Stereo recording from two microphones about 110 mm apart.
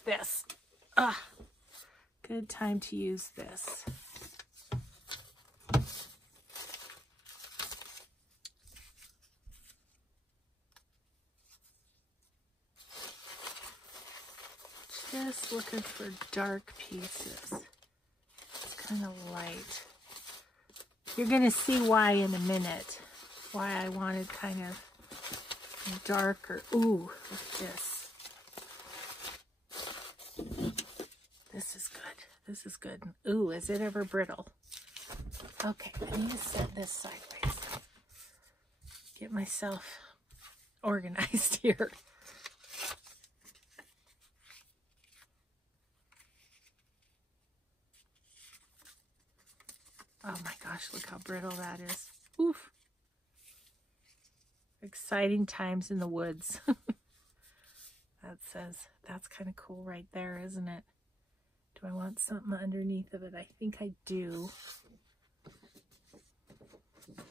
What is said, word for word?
this. Ah, good time to use this. Just looking for dark pieces. It's kind of light. You're going to see why in a minute. Why I wanted kind of darker. Ooh, with this. This is good. This is good. Ooh, is it ever brittle? Okay, I need to set this sideways. Get myself organized here. Oh my gosh, look how brittle that is. Oof. Exciting times in the woods. That says, that's kind of cool right there, isn't it? Do I want something underneath of it? I think I do.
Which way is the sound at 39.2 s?
15° right (ahead or behind).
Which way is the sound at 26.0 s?
25° left (ahead or behind).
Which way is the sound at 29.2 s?
45° left (ahead or behind).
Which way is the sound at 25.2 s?
45° left (ahead or behind).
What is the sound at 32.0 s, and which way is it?
Speech, 5° right (ahead or behind).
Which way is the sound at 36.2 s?
45° right (ahead or behind).